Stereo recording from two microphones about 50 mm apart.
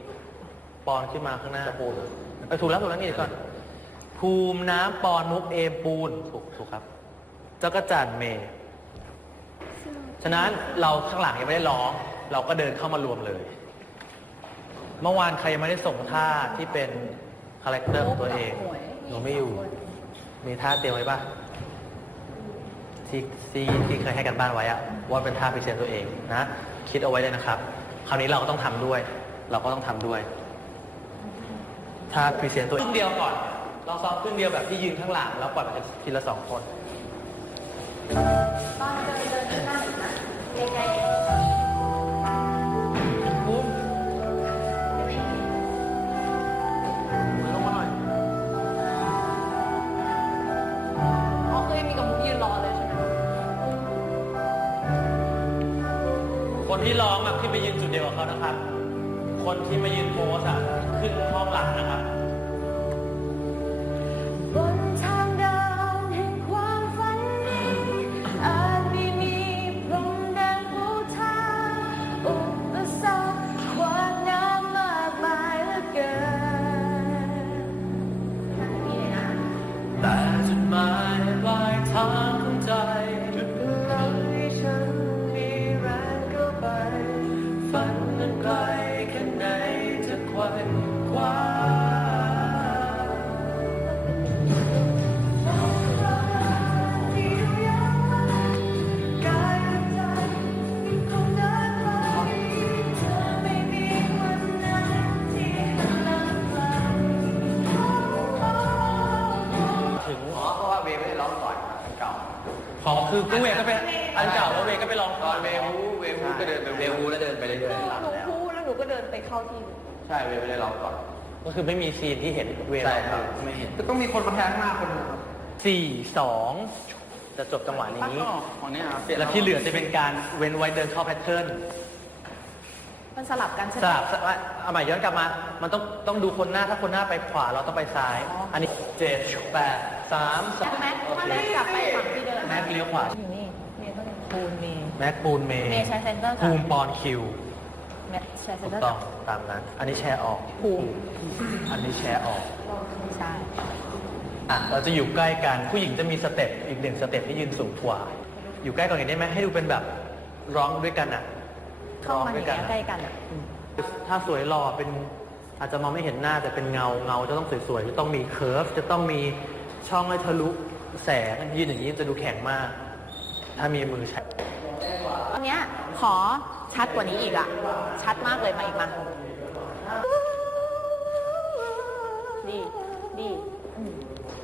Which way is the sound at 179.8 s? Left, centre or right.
Left.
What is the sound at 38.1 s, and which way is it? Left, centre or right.
Music, left.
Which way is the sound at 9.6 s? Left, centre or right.
Left.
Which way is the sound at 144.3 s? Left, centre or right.
Left.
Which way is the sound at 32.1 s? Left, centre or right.
Left.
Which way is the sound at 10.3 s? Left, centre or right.
Left.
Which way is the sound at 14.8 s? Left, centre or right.
Left.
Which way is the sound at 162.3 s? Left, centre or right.
Left.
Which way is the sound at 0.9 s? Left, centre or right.
Left.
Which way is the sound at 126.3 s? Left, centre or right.
Left.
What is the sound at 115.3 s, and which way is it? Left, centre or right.
A man's voice, left.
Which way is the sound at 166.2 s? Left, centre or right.
Centre.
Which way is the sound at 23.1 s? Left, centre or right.
Left.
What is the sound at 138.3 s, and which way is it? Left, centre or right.
A man's voice, left.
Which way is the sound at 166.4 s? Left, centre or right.
Left.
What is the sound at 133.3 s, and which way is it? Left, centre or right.
Speech, left.